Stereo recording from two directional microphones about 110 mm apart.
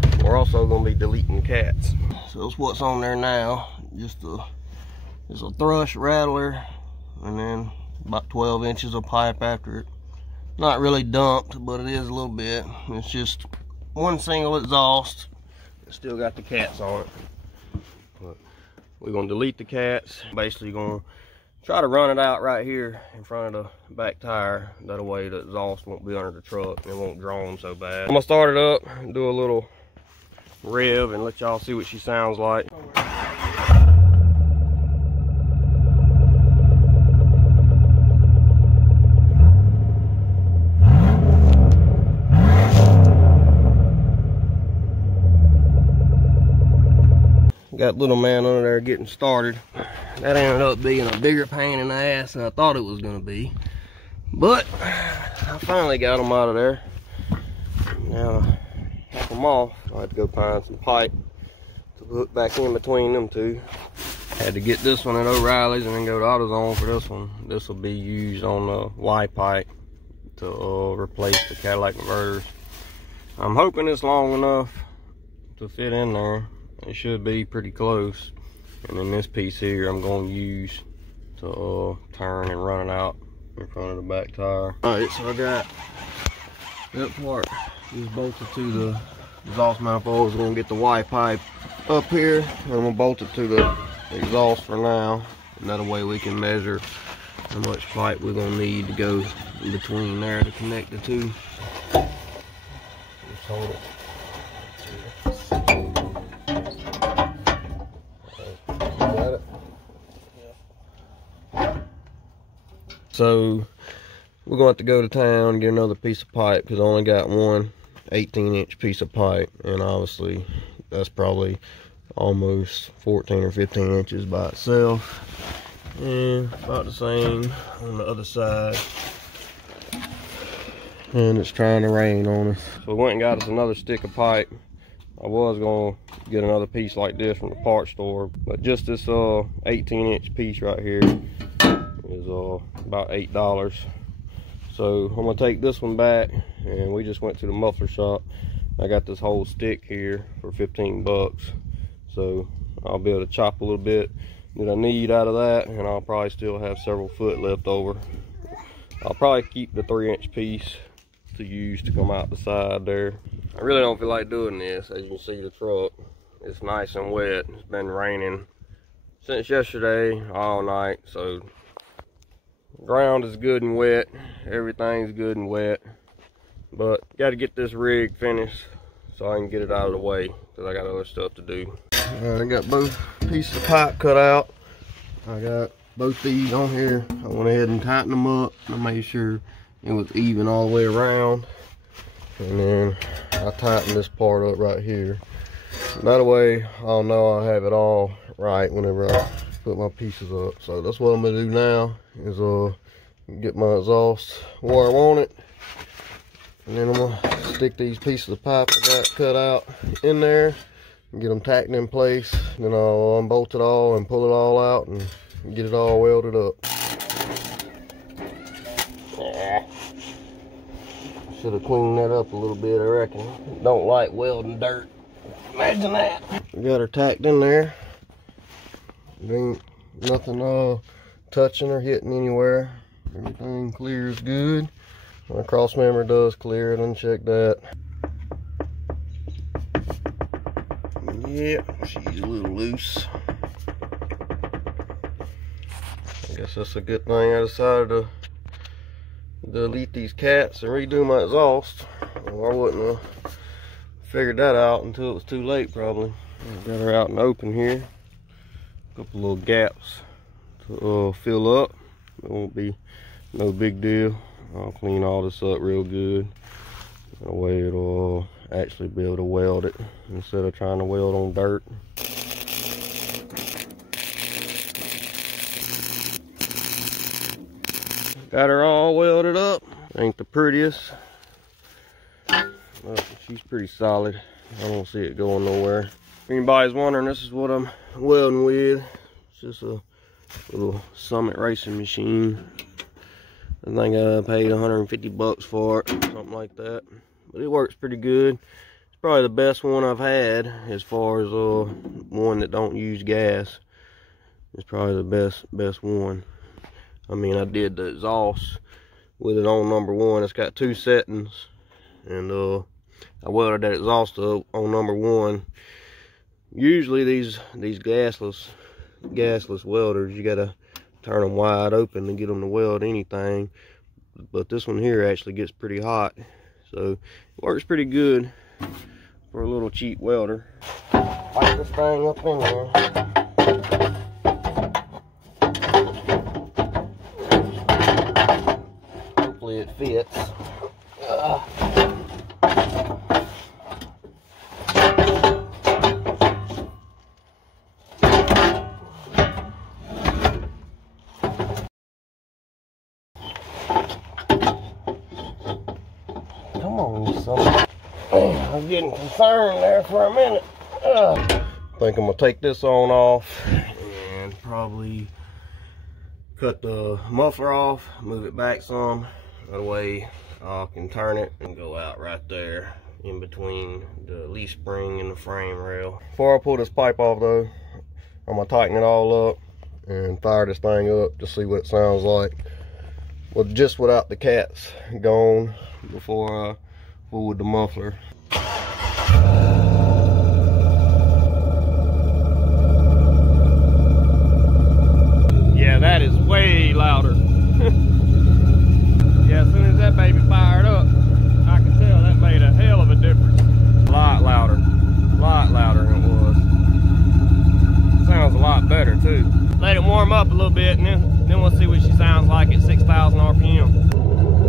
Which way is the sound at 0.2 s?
35° left (ahead or behind).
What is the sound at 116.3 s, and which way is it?
Speech, 85° left.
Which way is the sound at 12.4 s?
5° left (ahead or behind).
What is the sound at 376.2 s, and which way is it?
Speech, 25° left (ahead or behind).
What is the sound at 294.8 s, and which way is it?
Speech, 25° left (ahead or behind).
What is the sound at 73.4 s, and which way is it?
Speech, 25° left (ahead or behind).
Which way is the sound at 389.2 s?
30° left (ahead or behind).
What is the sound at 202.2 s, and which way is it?
Speech, 30° left (ahead or behind).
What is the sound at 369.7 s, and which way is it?
Speech, 15° left (ahead or behind).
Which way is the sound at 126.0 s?
70° left (ahead or behind).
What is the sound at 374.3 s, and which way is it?
Speech, 20° left (ahead or behind).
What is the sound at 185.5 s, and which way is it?
Speech, 20° right (ahead or behind).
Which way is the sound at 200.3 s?
20° left (ahead or behind).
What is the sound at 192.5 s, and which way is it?
Speech, 35° left (ahead or behind).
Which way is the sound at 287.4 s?
15° left (ahead or behind).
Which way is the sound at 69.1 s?
40° left (ahead or behind).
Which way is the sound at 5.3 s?
25° left (ahead or behind).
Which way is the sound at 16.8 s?
10° right (ahead or behind).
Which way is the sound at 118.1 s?
90° left.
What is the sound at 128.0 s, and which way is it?
Speech, 90° left.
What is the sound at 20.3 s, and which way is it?
Speech, 15° left (ahead or behind).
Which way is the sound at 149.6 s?
15° left (ahead or behind).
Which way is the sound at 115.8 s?
45° left (ahead or behind).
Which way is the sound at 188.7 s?
35° right (ahead or behind).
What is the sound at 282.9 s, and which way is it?
Speech, 30° left (ahead or behind).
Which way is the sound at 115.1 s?
90° left.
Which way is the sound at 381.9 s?
30° left (ahead or behind).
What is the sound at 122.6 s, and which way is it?
Speech, 75° left (ahead or behind).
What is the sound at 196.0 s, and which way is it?
Speech, 20° left (ahead or behind).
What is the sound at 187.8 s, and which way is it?
Speech, 15° right (ahead or behind).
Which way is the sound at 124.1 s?
20° left (ahead or behind).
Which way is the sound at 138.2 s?
25° left (ahead or behind).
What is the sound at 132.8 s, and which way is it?
Speech, 15° left (ahead or behind).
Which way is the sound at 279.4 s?
35° left (ahead or behind).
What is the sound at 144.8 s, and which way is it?
Speech, 35° left (ahead or behind).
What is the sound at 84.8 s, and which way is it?
Speech, 15° right (ahead or behind).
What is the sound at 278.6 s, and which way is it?
Mantra, 60° left (ahead or behind).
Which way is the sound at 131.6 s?
5° right (ahead or behind).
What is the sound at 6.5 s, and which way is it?
Speech, 5° left (ahead or behind).